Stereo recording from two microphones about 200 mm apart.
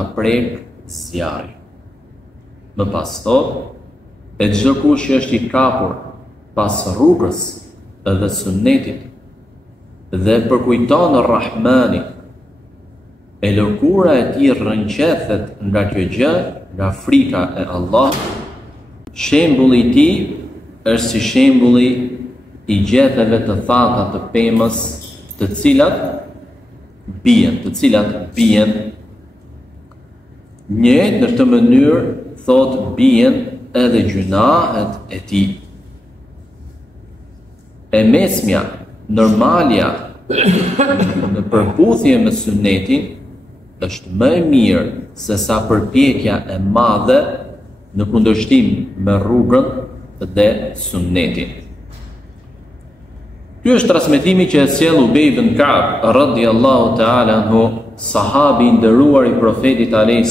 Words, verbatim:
prek zjarri. Më pas thot, e çdo kush që është i kapur pas rrugës dhe sunnetit dhe përkujton Rahmanin, e lëkura e tij rrënqethet nga kjo gjë, nga frika e Allah, shembulli i tij është si shembulli i gjetheve të thata të pemës, të cilat bien, të cilat bien njëjtë në këtë mënyrë, thot bien edhe gjunahet e tij. E mesmja, normalja, në përputhje me sunnetin, është më e mirë se sa përpjekja e madhe në kundërshtim me rrugën dhe sunnetin. Ky është transmetimi që e sjell Ubej ibn Ka'b radhiyallahu ta'ala anhu, sahabi i nderuar i profetit alayhis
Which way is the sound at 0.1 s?
Centre (ahead or behind).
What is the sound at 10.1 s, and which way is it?
A man's voice, 5° left (ahead or behind).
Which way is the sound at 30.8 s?
Centre (ahead or behind).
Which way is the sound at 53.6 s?
5° left (ahead or behind).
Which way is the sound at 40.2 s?
35° right (ahead or behind).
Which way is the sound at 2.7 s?
5° left (ahead or behind).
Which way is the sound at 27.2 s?
Centre (ahead or behind).